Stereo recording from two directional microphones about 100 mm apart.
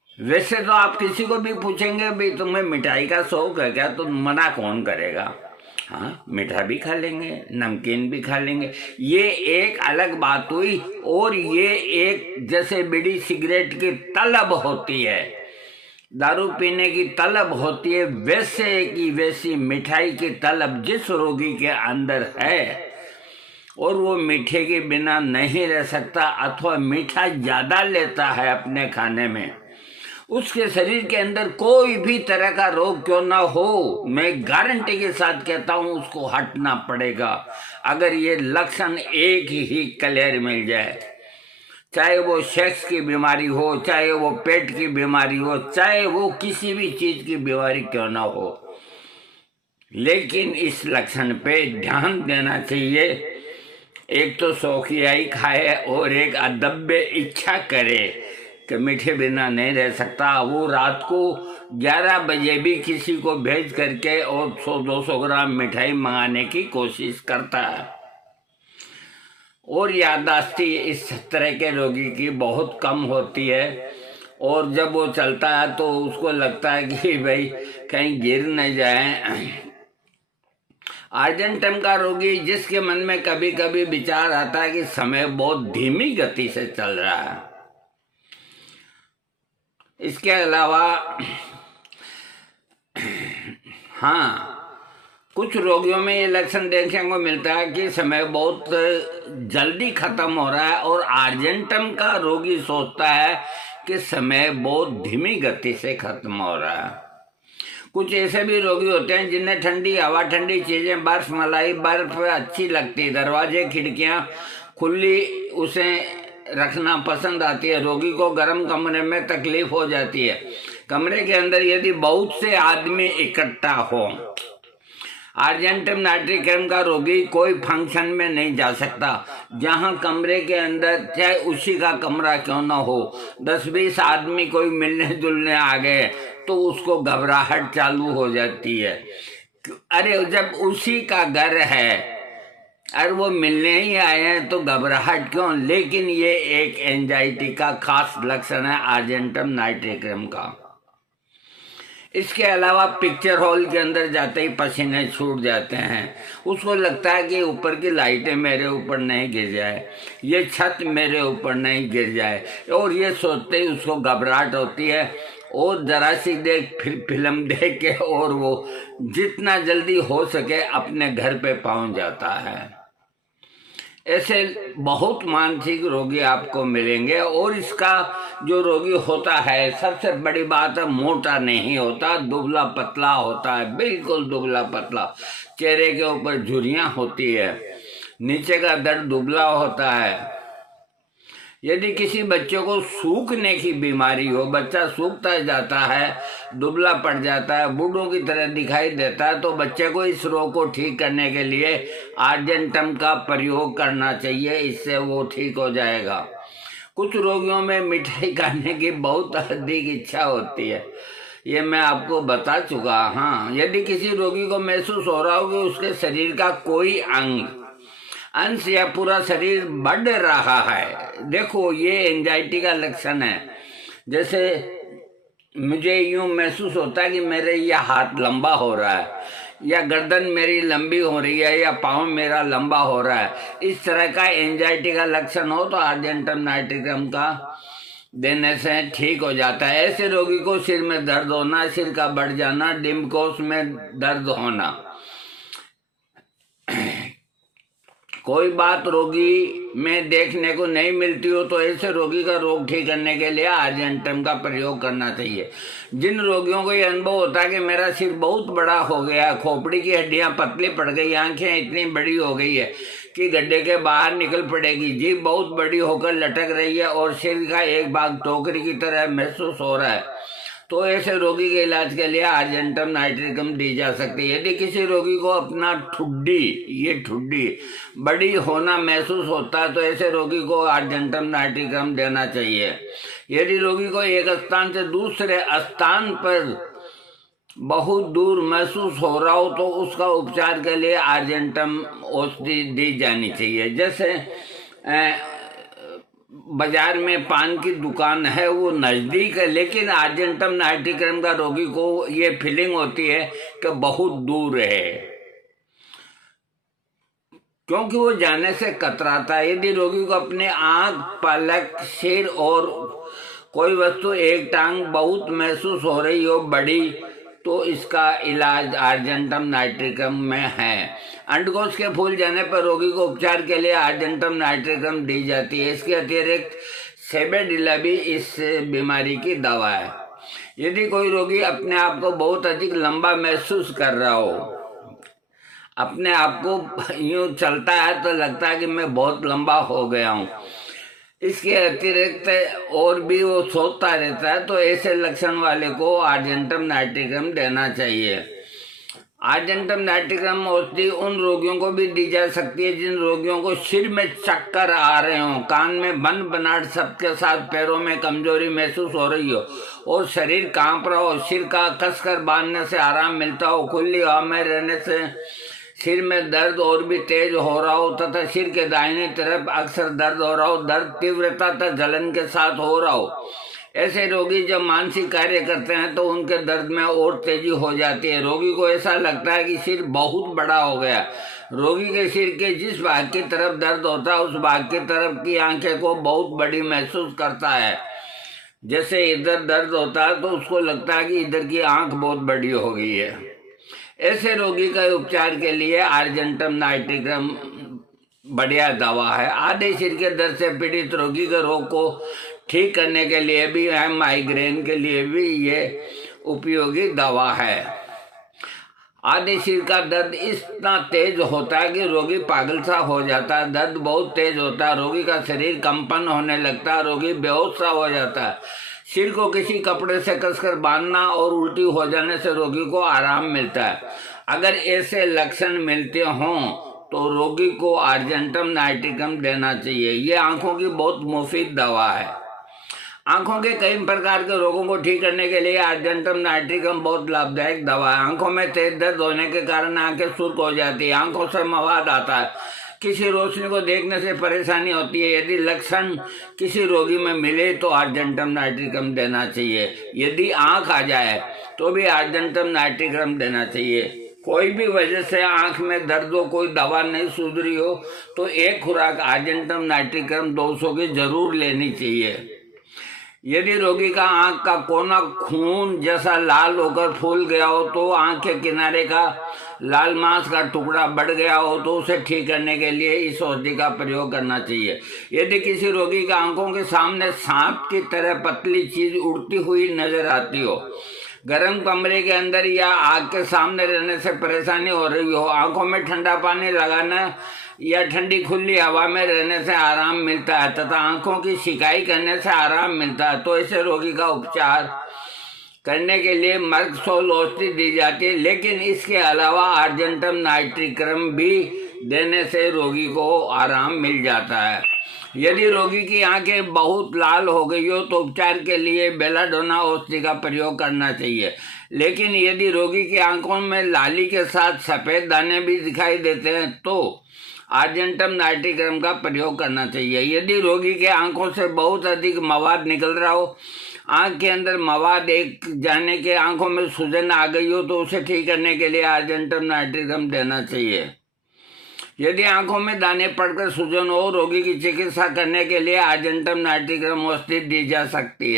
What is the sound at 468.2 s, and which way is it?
A man's voice, 20° right (ahead or behind).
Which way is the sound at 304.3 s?
20° right (ahead or behind).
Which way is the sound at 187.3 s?
15° right (ahead or behind).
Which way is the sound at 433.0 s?
20° right (ahead or behind).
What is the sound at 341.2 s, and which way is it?
Speech, 20° right (ahead or behind).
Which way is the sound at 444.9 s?
20° right (ahead or behind).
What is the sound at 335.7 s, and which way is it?
A man's voice, 15° right (ahead or behind).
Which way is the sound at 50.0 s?
20° right (ahead or behind).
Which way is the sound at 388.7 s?
20° right (ahead or behind).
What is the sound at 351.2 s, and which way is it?
A man's voice, 20° right (ahead or behind).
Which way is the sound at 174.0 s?
20° right (ahead or behind).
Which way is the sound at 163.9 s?
20° right (ahead or behind).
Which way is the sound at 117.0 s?
20° right (ahead or behind).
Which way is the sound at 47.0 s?
10° right (ahead or behind).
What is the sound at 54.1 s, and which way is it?
Speech, 15° right (ahead or behind).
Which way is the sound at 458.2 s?
20° right (ahead or behind).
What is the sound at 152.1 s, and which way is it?
A man's voice, 20° right (ahead or behind).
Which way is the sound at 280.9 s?
20° right (ahead or behind).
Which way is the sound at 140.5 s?
20° right (ahead or behind).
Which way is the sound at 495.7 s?
20° right (ahead or behind).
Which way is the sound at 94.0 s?
20° right (ahead or behind).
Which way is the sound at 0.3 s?
15° right (ahead or behind).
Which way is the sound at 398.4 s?
20° right (ahead or behind).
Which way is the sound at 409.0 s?
20° right (ahead or behind).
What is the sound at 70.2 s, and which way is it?
Speech, 15° right (ahead or behind).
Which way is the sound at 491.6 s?
20° right (ahead or behind).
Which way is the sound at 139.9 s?
20° right (ahead or behind).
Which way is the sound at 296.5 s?
15° right (ahead or behind).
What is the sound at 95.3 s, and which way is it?
A man's voice, 20° right (ahead or behind).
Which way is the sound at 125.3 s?
20° right (ahead or behind).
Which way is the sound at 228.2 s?
20° right (ahead or behind).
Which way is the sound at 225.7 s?
15° right (ahead or behind).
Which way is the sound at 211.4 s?
15° right (ahead or behind).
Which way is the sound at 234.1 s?
20° right (ahead or behind).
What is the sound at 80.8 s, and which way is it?
Speech, 20° right (ahead or behind).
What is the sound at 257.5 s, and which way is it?
A man's voice, 15° right (ahead or behind).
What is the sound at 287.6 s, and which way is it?
A man's voice, 20° right (ahead or behind).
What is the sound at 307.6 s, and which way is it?
Speech, 20° right (ahead or behind).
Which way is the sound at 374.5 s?
20° right (ahead or behind).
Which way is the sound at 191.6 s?
20° right (ahead or behind).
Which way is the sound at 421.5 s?
20° right (ahead or behind).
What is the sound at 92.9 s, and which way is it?
Throat clearing, 15° right (ahead or behind).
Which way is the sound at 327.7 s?
15° right (ahead or behind).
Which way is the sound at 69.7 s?
15° right (ahead or behind).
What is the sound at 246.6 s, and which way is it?
Throat clearing, 15° right (ahead or behind).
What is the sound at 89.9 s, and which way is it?
A man's voice, 20° right (ahead or behind).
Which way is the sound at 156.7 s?
5° right (ahead or behind).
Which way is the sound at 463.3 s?
20° right (ahead or behind).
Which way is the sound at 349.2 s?
20° right (ahead or behind).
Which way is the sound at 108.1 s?
20° right (ahead or behind).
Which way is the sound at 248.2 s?
20° right (ahead or behind).